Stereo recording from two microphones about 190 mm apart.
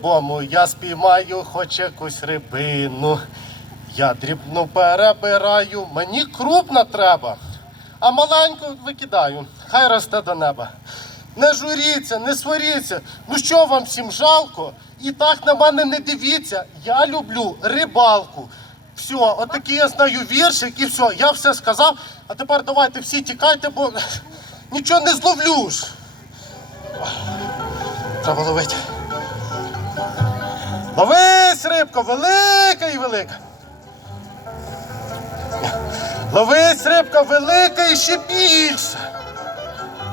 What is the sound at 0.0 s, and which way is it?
A man's voice, 20° left (ahead or behind).